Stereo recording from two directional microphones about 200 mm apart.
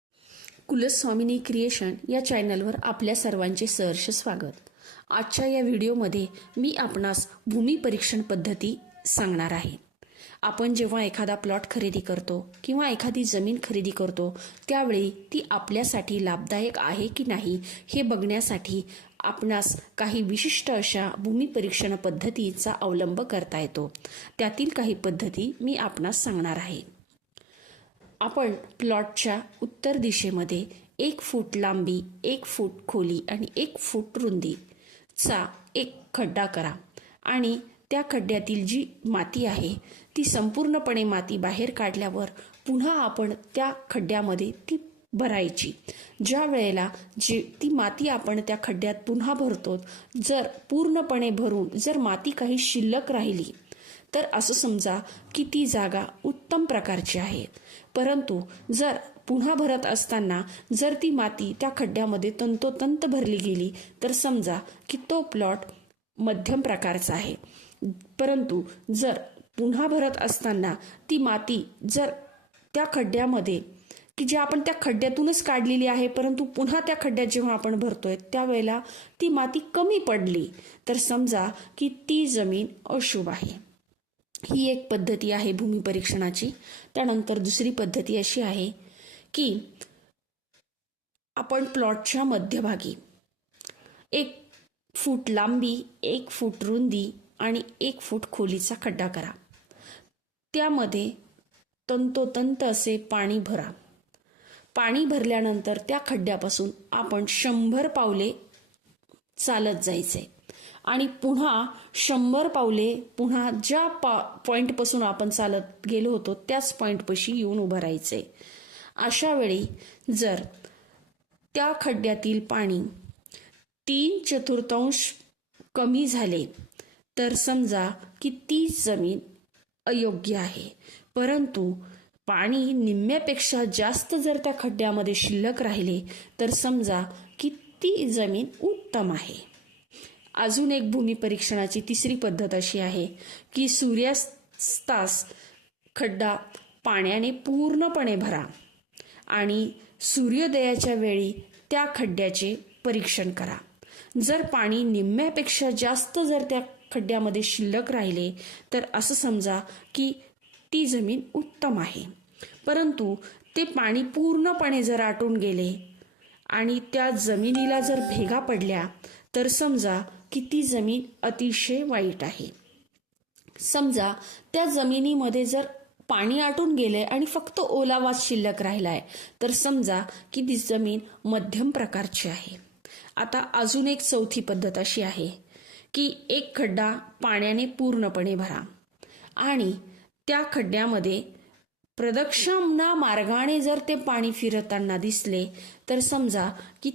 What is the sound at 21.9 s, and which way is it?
A woman's voice, 40° right (ahead or behind).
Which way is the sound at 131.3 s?
40° right (ahead or behind).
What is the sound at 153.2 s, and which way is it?
A woman's voice, 45° right (ahead or behind).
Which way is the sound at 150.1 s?
45° right (ahead or behind).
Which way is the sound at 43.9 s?
40° right (ahead or behind).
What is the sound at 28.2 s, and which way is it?
A woman's voice, 40° right (ahead or behind).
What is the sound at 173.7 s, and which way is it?
A woman's voice, 40° right (ahead or behind).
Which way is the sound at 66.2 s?
40° right (ahead or behind).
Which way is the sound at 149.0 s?
45° right (ahead or behind).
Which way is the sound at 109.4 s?
40° right (ahead or behind).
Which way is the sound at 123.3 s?
45° right (ahead or behind).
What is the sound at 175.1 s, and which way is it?
A woman's voice, 35° right (ahead or behind).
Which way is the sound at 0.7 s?
45° right (ahead or behind).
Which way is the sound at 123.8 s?
40° right (ahead or behind).